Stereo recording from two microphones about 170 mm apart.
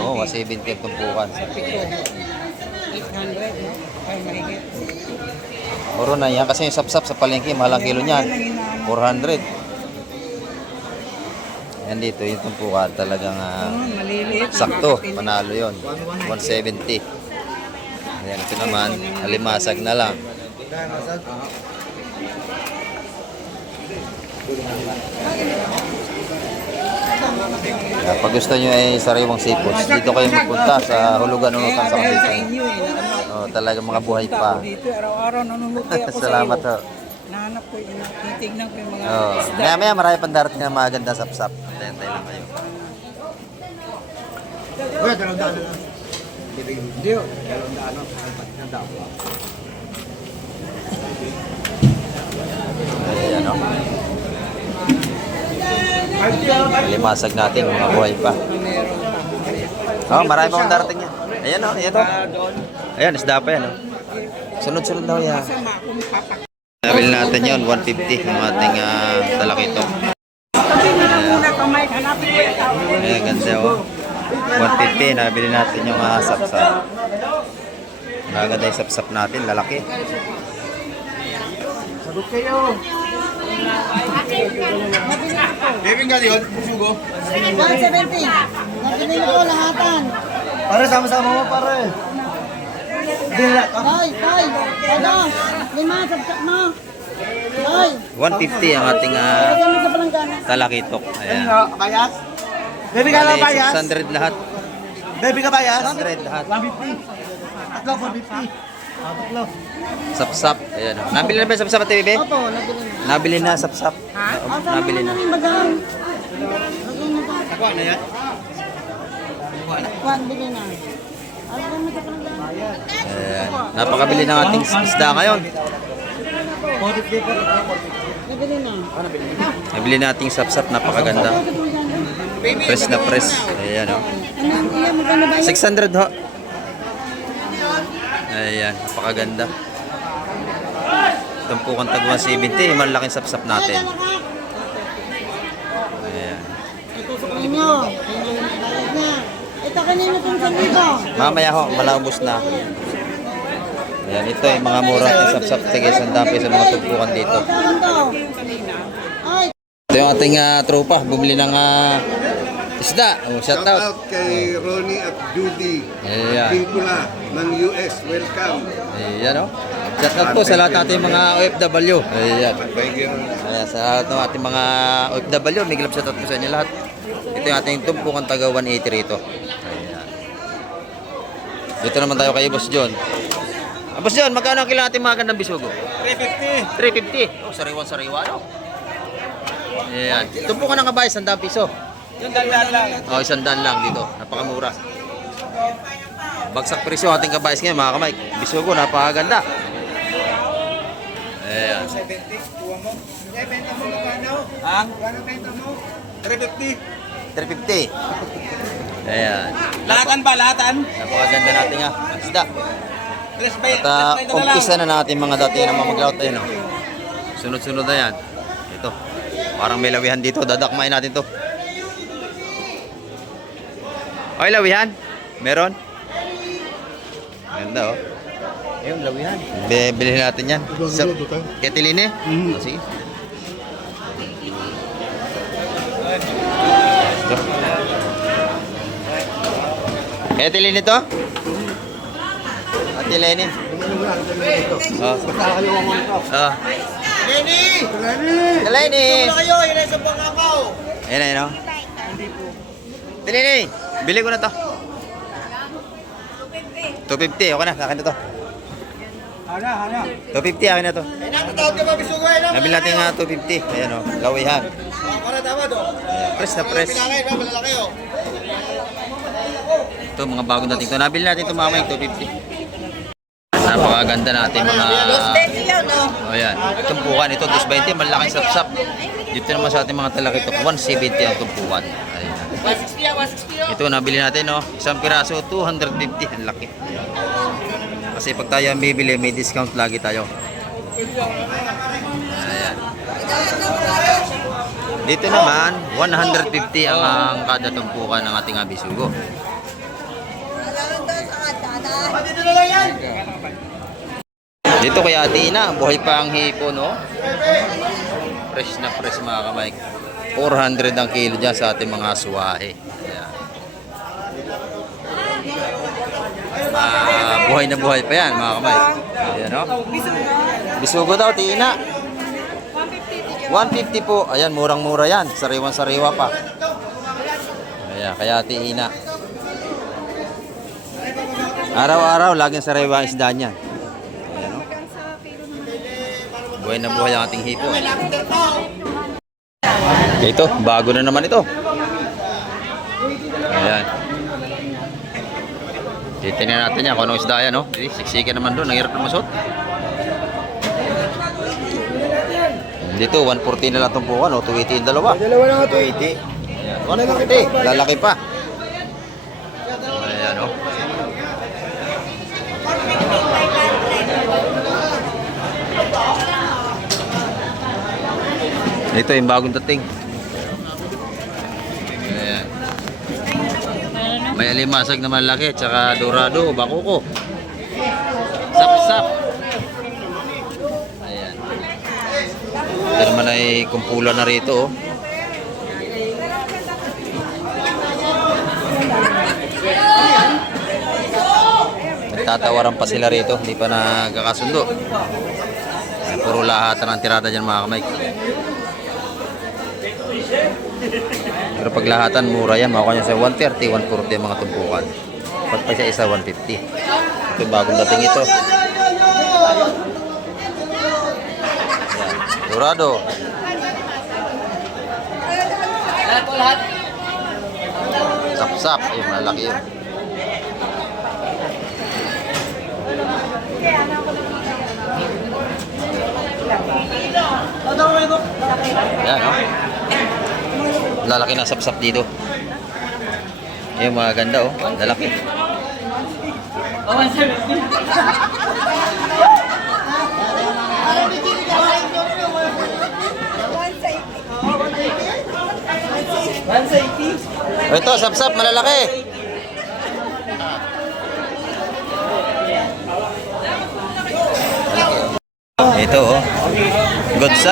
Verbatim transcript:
Oo, oh, seventy ang tumpukan. Sa piko, eight hundred, no? Ay, mahigit. Muro na yan kasi yung sapsap sa palengke, mahal ang kilo niyan. four hundred. Yan dito, yung tumpukan talagang uh, sakto, panalo yun. one seventy. Ayan, ito naman, alimasag na lang. Pag gusto nyo ay sariwang seafoods, dito kayo magpunta sa Hulugan Unutan sa Cavite. Oh, talaga mga buhay pa. Salamat ho. Nahanap ko, titignan ko yung mga oh, isda. Maya maya marami pang darating na maganda sapsap. Tentay lang kayo. Uy, dalawang daan na lang. Hindi o, dalawang daan o. Ayan o. Limasag natin, mga buhay pa. Oh, marami pang darating yan. Ayan o, ayan o. Ayan, isda pa yan o. Sunod-sunod daw yan. Naril natin yun, one fifty yung ating uh, talakito. Ayan, ganda o. one fifty, nabili natin yung uh, sapsap. Maganda yung sapsap natin, lalaki. Sagot kayo. Bebing ka yun, pusugo. one seventy. Nabili ko lahatan. Pare, sama-sama mo pare. Ay, ay, ano? Lima, sabsak mo. Ay. one fifty ang ating uh, talakitok. Ayan. Bayas? Baby ka ba bayas? six hundred lahat. Baby ka bayas? six hundred lahat. one fifty. Tatlo, four fifty. Tatlo. Sapsap. Ayan. Nabili na ba yung sapsap at T V B? Opo, nabili na. Nabili na sapsap. Ha? Nabili na. Nakuha na yan? Nakuha na? Nabili na. Ayan. Napakabili ng ating isda ngayon. Nabili na ating sapsap, napakaganda. Press na press. Ayan o. six hundred ho. Ayan, napakaganda. Tumpukan tag one seventy, malaking sapsap natin. Ayan. Ito kanina itong sanito. Mamaya ho, malaubos na. Ayan, ito yung mga mura at sapsap tigay sandapi sa mga tumpukan dito. Ito yung ating uh, tropa, bumili ng uh, isda. Oh, shout out. Shout out kay Ronnie at Judy. Ayan. Pimpula ng U S. Welcome. Ayan o. Oh. Shout out po sa lahat natin mga O F W. Ayan. Ayan, sa lahat ng ating mga O F W, may glove shout out po sa inyo lahat. Ito yung ating tumpukan taga one eighty rito. Ayan. Dito naman tayo kay Boss John. Ah, Boss John, magkano ang kailangan natin mga gandang bisugo? three fifty. three fifty. Oh, sariwan-sariwa no? Ayan. Tumpukan ng kabay, one hundred piso. Yung dandan lang. Oh, isang daan lang dito. Napakamura. Bagsak presyo ating kabayas ngayon mga kamay. Bisugo, napakaganda. Ayan. seventy. Kuha mo. Benta mo magkano? Ang? Benta mo? three fifty. three fifty. Ayan. Lahatan ba? Lahatan? Napakaganda natin nga. Isda. At uh, umpisa na natin mga dati na mamaglaot tayo. No? Sunod-sunod na yan. Ito. Parang may lawihan dito. Dadakmain natin to. Okay, lawihan? Meron? Ganda oh. Ayun, lawihan. Bilhin natin yan. Sa Ketiline? Mm-hmm. Oh, sige. Ate Lenny to? Ate Lenny. Oh. Oh. Lenny! Lenny! Lenny! Ito kayo, yun ay sa pangakaw. Ayan na, yun o. Ate Lenny, bili ko na to. two fifty, okay na, akin na to. Hana, hana. two fifty, akin na to. Ay, natatawag ka ba, bisugay na? Nabili natin nga two fifty. Ayan o, lawihan. Oh, para tama do. Press na press. Pinakay ba, malalaki o. Ito, mga bagong dating to. Nabili natin ito mamay, two fifty. Napakaganda natin mga... O yan, tumpukan ito, two twenty, malaking sapsap. Dito naman sa ating mga talakitok, one seventy ang tumpukan. Ayan. Ito, nabili natin, no? Isang piraso, two fifty. Ang laki. Kasi pag tayo ang bibili, may discount lagi tayo. Ayan. Dito naman, one fifty ang, ang kada tumpukan ng ating abisugo. Dito kay Ate Ina, buhay pa ang hipo, no? Fresh na fresh mga kamay. four hundred ang kilo dyan sa ating mga suwahe. Ayan. Ah, buhay na buhay pa yan mga kamay. Ayan, no? Bisugo daw, Ate Ina. one fifty po. Ayan, murang-mura yan. Sariwan-sariwa pa. Ayan, kaya Ate Ina. Araw-araw, laging sariwa ang isda niyan. Ayan, no? Buhay na buhay ang ating hipo. Ito, bago na naman ito. Ayan. Titignan natin yan kung anong isda yan, no? Siksikan naman doon, nanghirap na masot. Dito, one forty na lang itong buwan, no? two eighty yung dalawa. Dalawa na nga, two eighty. one forty, lalaki pa. Ayan, no? Ito yung bagong dating. Ayan. May alimasag na malaki, tsaka dorado, bakuko. Sap-sap. Ayan. Ito naman ay kumpula na rito, oh. Nagtatawaran pa sila rito, hindi pa nagkakasundo. Puro lahat ng tirada dyan mga kamay. Pero pag lahatan, mura yan. Makuha nyo sa one thirty, one forty mga tumpukan. Pag pa siya isa, one fifty. Ito bagong dating ito. Dorado. Sap-sap. Ayun, malaki yun. Yan, no? Lalaki na sap-sap dito. Yung mga ganda, oh. Lalaki. Ito, sap-sap, malalaki. Ito, oh. Good size.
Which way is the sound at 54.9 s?
45° left (ahead or behind).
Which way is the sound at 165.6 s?
50° left (ahead or behind).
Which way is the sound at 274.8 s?
Centre (ahead or behind).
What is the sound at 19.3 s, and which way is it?
Speech, 5° left (ahead or behind).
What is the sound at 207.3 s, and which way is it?
A man's voice, 20° left (ahead or behind).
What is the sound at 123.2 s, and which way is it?
A man's voice, 10° left (ahead or behind).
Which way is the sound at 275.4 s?
60° left (ahead or behind).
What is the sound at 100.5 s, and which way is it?
A man's voice, 5° left (ahead or behind).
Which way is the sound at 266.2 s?
Centre (ahead or behind).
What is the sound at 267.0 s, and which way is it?
Speech, 55° left (ahead or behind).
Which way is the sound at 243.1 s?
15° left (ahead or behind).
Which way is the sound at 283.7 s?
Centre (ahead or behind).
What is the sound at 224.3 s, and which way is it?
A man's voice, 5° left (ahead or behind).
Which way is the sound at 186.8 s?
10° left (ahead or behind).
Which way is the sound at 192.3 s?
50° left (ahead or behind).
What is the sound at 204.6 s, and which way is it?
A man's voice, 20° left (ahead or behind).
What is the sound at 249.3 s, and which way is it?
A man's voice, 75° left (ahead or behind).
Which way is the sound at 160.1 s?
60° left (ahead or behind).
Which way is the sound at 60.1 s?
20° left (ahead or behind).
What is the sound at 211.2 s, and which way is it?
A man's voice, 10° left (ahead or behind).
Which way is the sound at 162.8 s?
65° left (ahead or behind).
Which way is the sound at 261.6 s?
65° left (ahead or behind).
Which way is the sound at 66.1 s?
90° left.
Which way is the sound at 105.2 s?
15° left (ahead or behind).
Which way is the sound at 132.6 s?
Centre (ahead or behind).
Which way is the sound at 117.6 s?
70° left (ahead or behind).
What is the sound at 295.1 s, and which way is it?
A man's voice, 25° left (ahead or behind).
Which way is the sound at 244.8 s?
5° left (ahead or behind).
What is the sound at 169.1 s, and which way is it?
A man's voice, 80° left.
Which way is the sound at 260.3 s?
10° left (ahead or behind).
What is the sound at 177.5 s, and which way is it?
Speech, 5° left (ahead or behind).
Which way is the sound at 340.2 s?
15° left (ahead or behind).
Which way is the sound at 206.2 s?
40° left (ahead or behind).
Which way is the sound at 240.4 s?
10° left (ahead or behind).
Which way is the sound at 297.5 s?
5° left (ahead or behind).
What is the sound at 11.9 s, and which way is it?
Speech, 5° left (ahead or behind).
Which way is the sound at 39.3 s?
Centre (ahead or behind).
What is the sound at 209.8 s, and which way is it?
A man's voice, 40° left (ahead or behind).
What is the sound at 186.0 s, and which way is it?
A man's voice, 40° left (ahead or behind).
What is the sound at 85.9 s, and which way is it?
A woman's voice, 60° left (ahead or behind).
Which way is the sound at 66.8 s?
Centre (ahead or behind).